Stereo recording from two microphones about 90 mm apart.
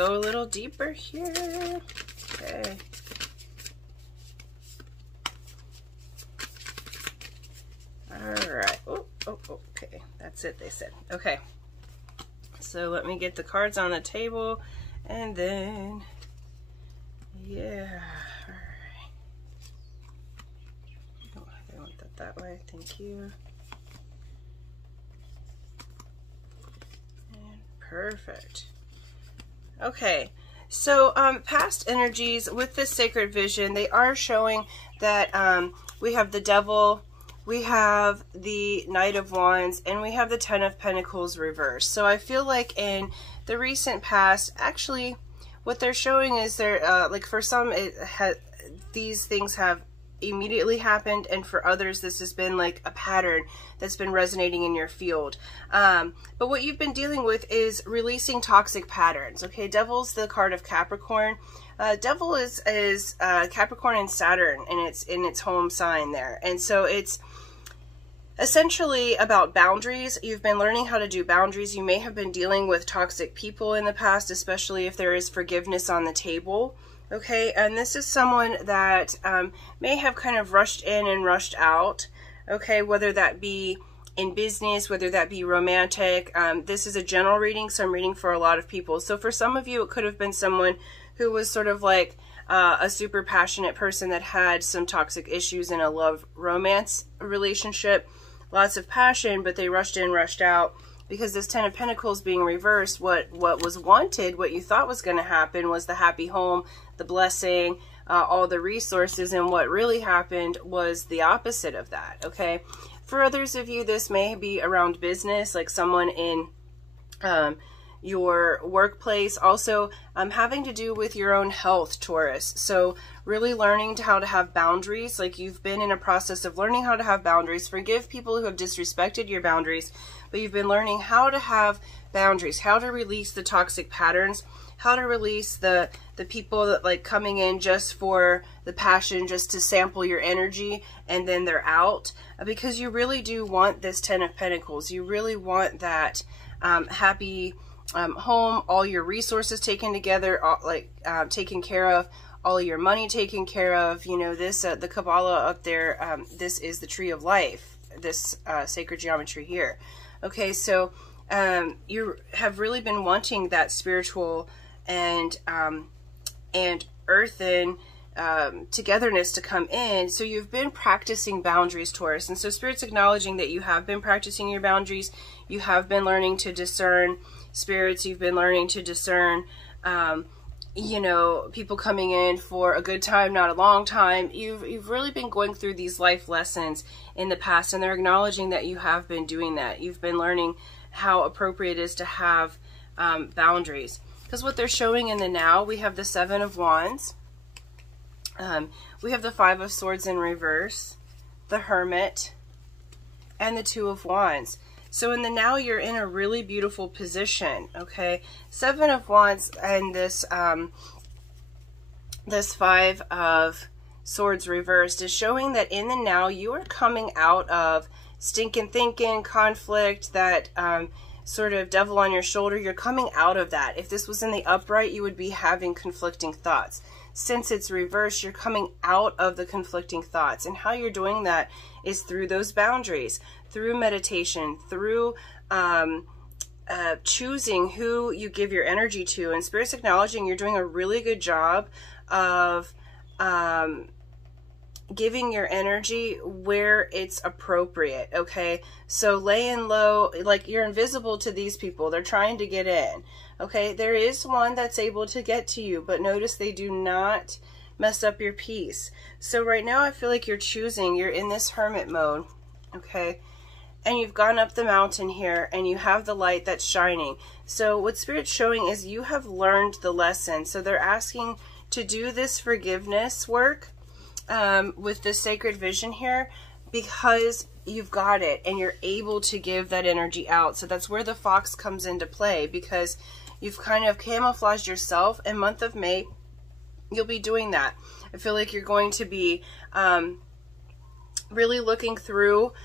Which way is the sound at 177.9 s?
5° left (ahead or behind).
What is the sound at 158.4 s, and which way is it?
Speech, 5° left (ahead or behind).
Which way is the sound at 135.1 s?
10° left (ahead or behind).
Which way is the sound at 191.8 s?
5° left (ahead or behind).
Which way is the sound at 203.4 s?
15° left (ahead or behind).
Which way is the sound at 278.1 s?
30° right (ahead or behind).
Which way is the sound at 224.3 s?
20° right (ahead or behind).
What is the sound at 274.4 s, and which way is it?
A woman's voice, 5° left (ahead or behind).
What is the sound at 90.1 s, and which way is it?
Speech, 5° right (ahead or behind).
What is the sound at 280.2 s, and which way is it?
Speech, 75° right (ahead or behind).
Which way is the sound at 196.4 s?
20° left (ahead or behind).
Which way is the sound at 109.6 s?
Centre (ahead or behind).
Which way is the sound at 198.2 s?
10° left (ahead or behind).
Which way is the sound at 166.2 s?
5° left (ahead or behind).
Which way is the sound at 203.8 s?
Centre (ahead or behind).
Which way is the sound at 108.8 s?
25° right (ahead or behind).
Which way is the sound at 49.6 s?
15° left (ahead or behind).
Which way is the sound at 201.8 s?
Centre (ahead or behind).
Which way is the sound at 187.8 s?
60° right (ahead or behind).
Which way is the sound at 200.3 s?
20° right (ahead or behind).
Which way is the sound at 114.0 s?
Centre (ahead or behind).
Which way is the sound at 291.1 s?
5° right (ahead or behind).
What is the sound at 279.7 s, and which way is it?
Speech, 65° right (ahead or behind).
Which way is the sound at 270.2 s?
Centre (ahead or behind).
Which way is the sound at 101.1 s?
5° left (ahead or behind).